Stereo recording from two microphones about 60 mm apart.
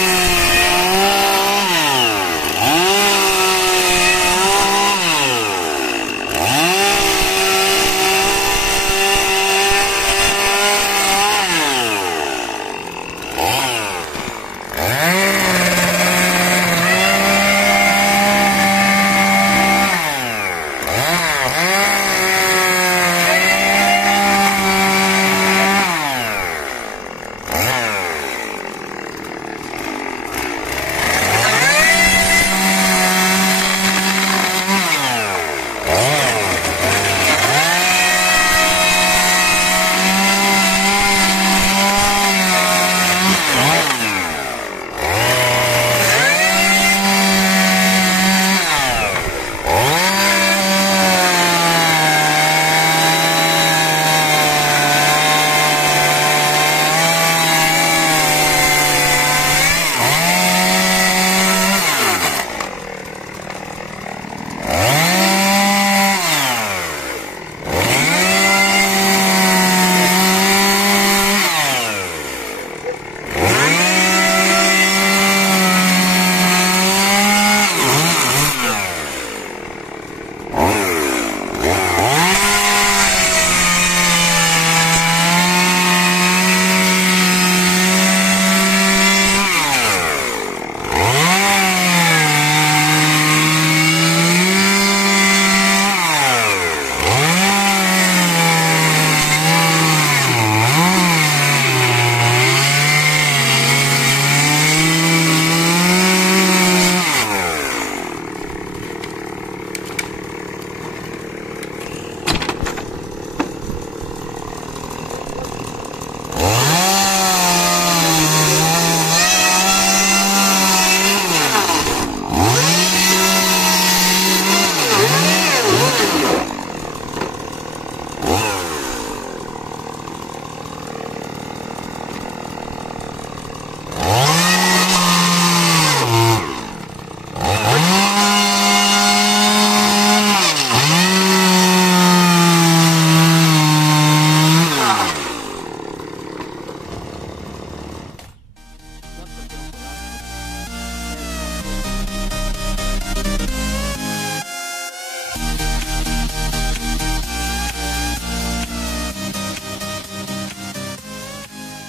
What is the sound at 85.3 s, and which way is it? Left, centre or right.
Chainsaw, centre.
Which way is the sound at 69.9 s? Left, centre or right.
Centre.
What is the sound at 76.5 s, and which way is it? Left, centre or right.
Wood, right.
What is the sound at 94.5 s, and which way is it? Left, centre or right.
Wood, centre.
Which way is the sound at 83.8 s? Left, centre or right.
Centre.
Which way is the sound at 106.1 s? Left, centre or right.
Centre.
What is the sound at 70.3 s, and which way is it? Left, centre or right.
Chainsaw, right.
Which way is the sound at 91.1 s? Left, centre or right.
Centre.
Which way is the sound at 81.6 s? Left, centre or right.
Right.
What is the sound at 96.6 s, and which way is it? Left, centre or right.
Chainsaw, centre.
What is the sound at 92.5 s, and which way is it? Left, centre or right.
Chainsaw, centre.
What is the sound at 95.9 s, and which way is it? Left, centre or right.
Chainsaw, right.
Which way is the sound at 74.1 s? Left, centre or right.
Right.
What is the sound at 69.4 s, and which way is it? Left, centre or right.
Wood, right.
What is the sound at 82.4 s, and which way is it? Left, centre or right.
Chainsaw, centre.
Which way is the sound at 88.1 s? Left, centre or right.
Centre.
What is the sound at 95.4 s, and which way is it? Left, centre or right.
Chainsaw, centre.